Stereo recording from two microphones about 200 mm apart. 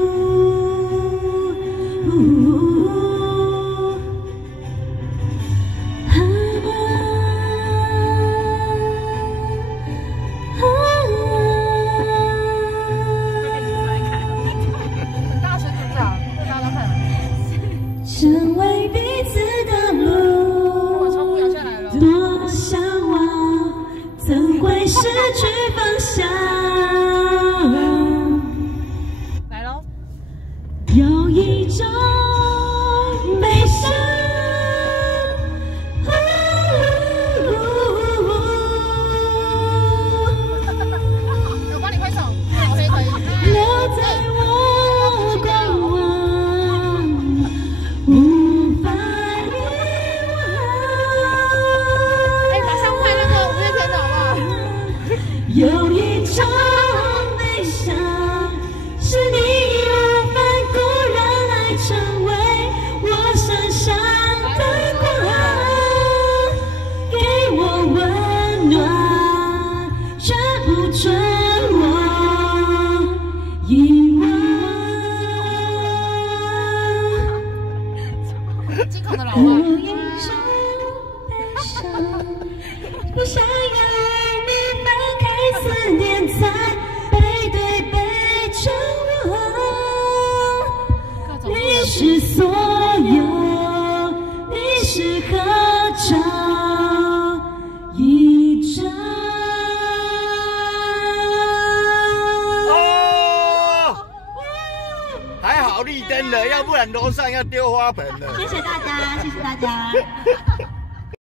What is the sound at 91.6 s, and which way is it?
Music, 5° right (ahead or behind).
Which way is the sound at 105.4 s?
55° left (ahead or behind).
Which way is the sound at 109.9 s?
40° left (ahead or behind).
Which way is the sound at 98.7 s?
5° right (ahead or behind).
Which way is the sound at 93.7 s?
5° right (ahead or behind).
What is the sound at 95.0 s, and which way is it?
Music, 5° right (ahead or behind).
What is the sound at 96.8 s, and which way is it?
Mantra, 5° right (ahead or behind).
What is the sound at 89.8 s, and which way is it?
Music, 10° right (ahead or behind).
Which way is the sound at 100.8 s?
5° right (ahead or behind).